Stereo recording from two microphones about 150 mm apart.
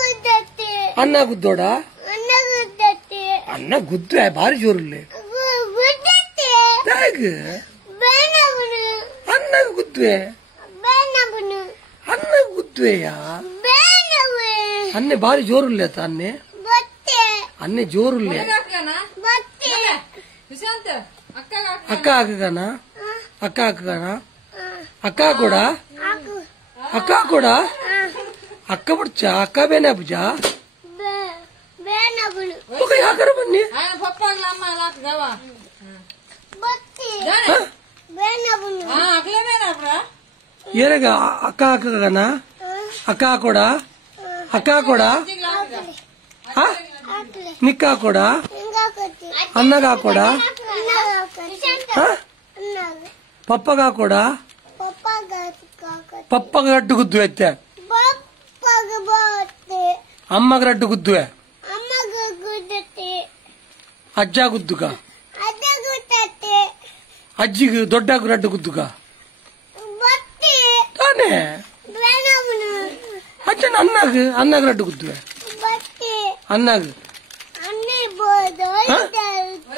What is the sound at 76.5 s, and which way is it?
A man's voice, 15° right (ahead or behind).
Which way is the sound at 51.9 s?
20° right (ahead or behind).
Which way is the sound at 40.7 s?
20° right (ahead or behind).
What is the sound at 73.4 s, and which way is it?
Speech, 15° right (ahead or behind).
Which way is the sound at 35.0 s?
45° left (ahead or behind).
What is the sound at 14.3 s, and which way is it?
Baby cry, 5° left (ahead or behind).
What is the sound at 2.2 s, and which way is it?
Child singing, 15° left (ahead or behind).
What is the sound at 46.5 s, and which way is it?
A woman's voice, 25° right (ahead or behind).